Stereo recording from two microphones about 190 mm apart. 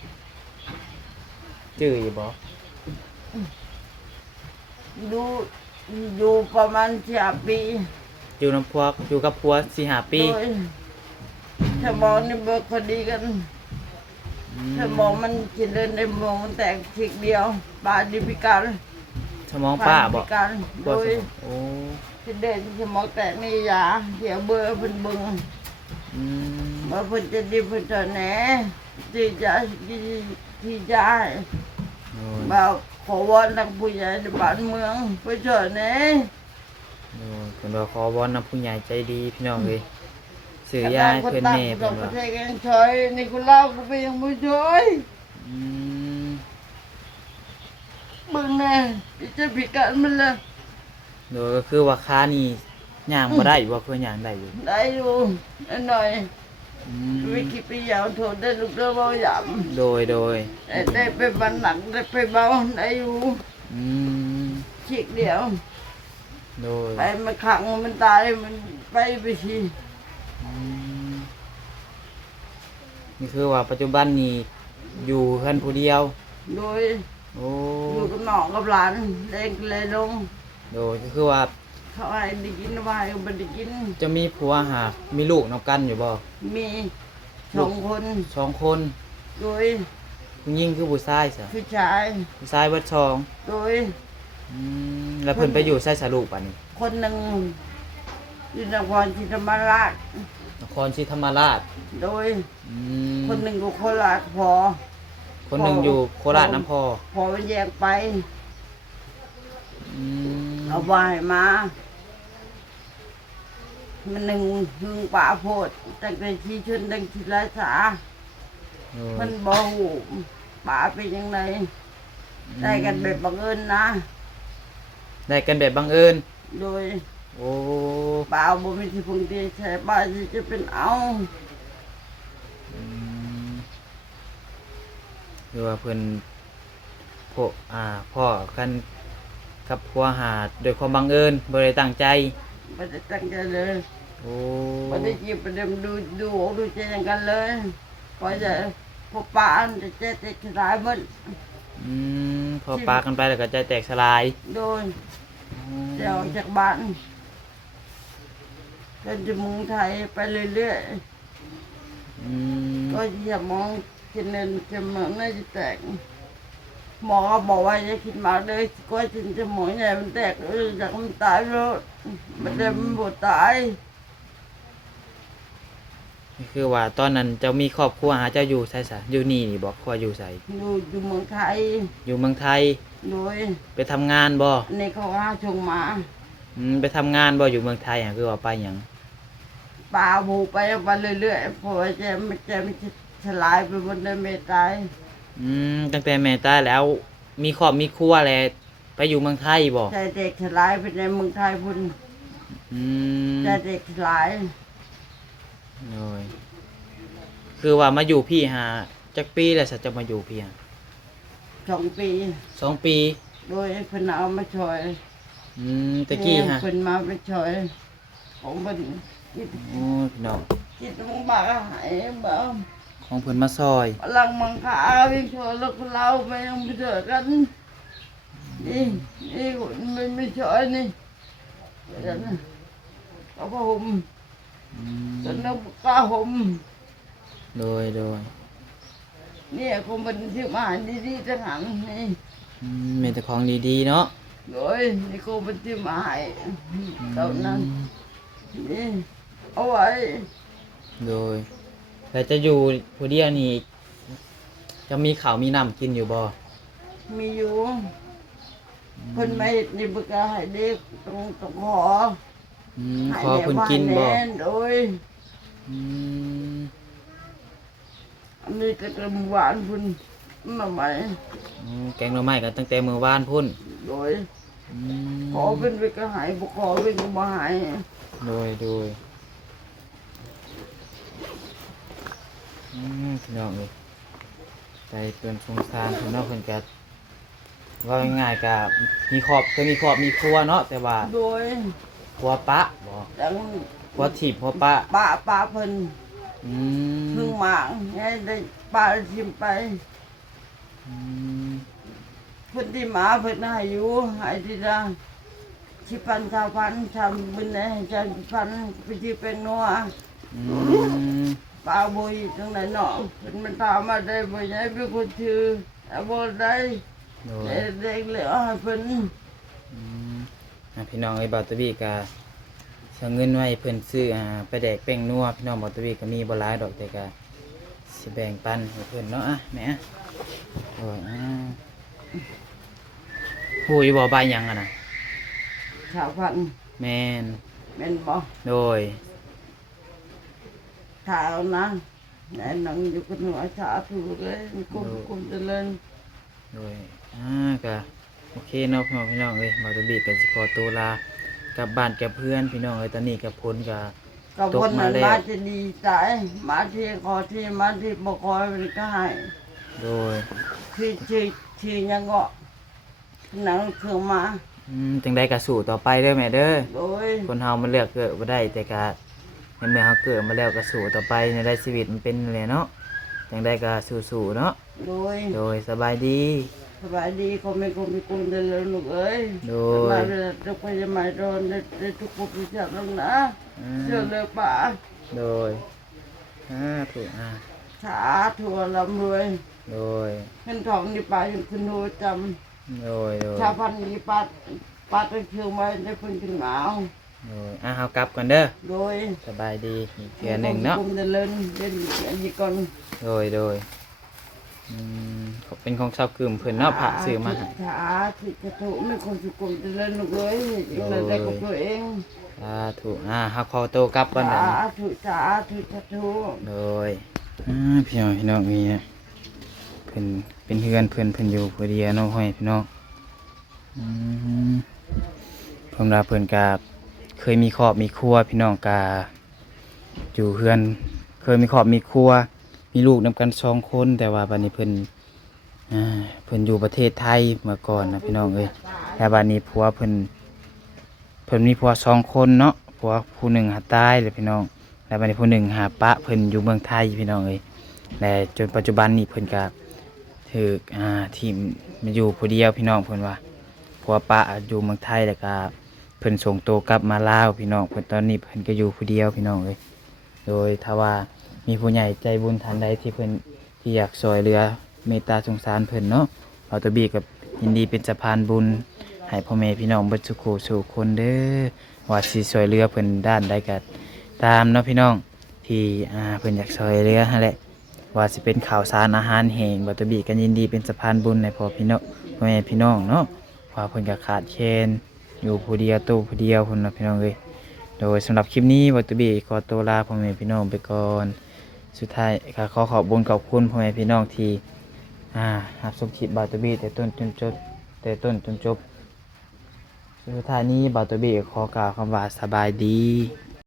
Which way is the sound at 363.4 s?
15° right (ahead or behind).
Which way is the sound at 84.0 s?
20° right (ahead or behind).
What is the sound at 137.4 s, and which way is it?
Speech, 10° right (ahead or behind).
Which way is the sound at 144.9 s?
5° right (ahead or behind).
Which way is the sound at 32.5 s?
10° right (ahead or behind).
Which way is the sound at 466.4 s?
10° left (ahead or behind).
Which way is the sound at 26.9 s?
10° right (ahead or behind).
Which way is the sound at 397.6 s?
10° right (ahead or behind).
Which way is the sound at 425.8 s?
20° right (ahead or behind).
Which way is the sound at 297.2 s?
15° right (ahead or behind).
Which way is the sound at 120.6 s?
10° right (ahead or behind).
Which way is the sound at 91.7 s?
Centre (ahead or behind).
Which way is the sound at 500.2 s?
15° left (ahead or behind).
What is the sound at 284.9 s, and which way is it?
Speech, 20° right (ahead or behind).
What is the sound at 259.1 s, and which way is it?
Speech, 15° right (ahead or behind).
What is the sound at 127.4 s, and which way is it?
Speech, centre (ahead or behind).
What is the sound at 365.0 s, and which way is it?
Speech, 10° left (ahead or behind).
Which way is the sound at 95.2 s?
15° right (ahead or behind).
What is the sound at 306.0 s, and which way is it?
Speech, 15° right (ahead or behind).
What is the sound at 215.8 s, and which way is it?
Speech, 20° right (ahead or behind).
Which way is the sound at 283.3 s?
25° right (ahead or behind).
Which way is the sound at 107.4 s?
5° right (ahead or behind).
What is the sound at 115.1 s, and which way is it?
Speech, 10° right (ahead or behind).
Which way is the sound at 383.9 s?
10° right (ahead or behind).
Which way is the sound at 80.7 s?
20° right (ahead or behind).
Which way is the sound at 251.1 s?
25° right (ahead or behind).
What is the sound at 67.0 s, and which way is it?
Speech, 10° right (ahead or behind).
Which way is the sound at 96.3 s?
20° right (ahead or behind).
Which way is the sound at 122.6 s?
10° right (ahead or behind).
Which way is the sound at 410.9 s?
15° right (ahead or behind).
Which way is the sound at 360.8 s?
15° right (ahead or behind).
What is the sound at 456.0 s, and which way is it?
Speech, 10° right (ahead or behind).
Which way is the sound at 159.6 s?
10° right (ahead or behind).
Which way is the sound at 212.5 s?
30° right (ahead or behind).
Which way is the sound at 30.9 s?
10° right (ahead or behind).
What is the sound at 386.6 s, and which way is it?
Speech, 5° right (ahead or behind).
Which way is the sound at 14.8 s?
5° right (ahead or behind).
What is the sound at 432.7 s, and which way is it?
Speech, 25° left (ahead or behind).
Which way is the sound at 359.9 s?
10° left (ahead or behind).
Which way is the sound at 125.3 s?
15° right (ahead or behind).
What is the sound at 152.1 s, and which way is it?
Speech, 10° right (ahead or behind).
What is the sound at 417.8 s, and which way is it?
Speech, 25° right (ahead or behind).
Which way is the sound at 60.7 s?
Centre (ahead or behind).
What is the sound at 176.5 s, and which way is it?
Speech, centre (ahead or behind).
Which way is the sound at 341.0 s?
15° right (ahead or behind).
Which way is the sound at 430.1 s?
10° left (ahead or behind).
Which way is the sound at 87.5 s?
10° right (ahead or behind).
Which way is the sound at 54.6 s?
5° left (ahead or behind).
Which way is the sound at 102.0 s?
10° right (ahead or behind).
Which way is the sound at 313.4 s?
10° right (ahead or behind).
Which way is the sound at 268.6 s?
15° right (ahead or behind).